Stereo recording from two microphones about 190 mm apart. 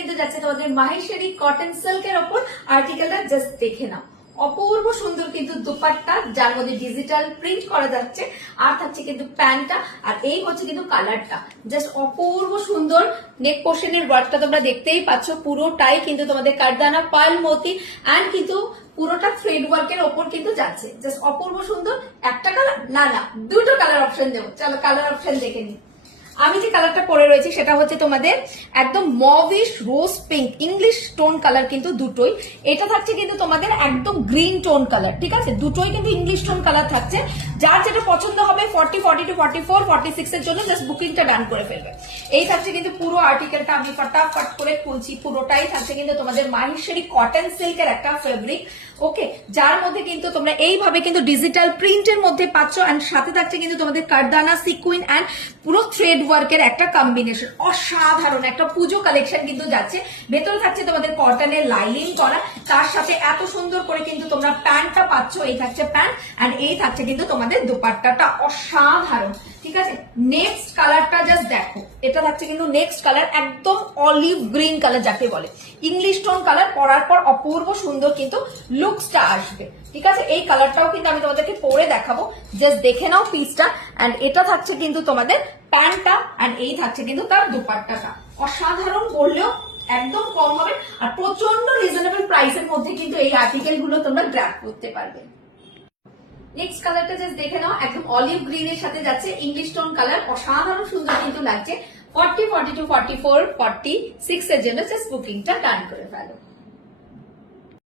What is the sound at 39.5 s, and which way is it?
A woman's voice, 45° right (ahead or behind).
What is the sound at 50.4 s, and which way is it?
A woman's voice, 45° right (ahead or behind).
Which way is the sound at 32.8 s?
35° right (ahead or behind).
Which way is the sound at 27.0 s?
45° right (ahead or behind).